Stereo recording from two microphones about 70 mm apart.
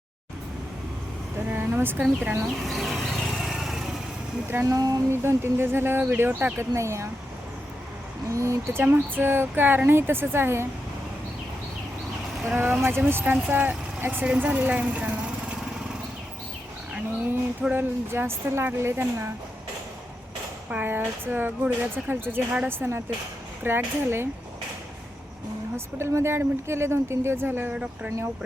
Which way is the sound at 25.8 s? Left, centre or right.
Right.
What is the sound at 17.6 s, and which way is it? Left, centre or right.
Speech, right.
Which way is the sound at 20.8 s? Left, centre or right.
Right.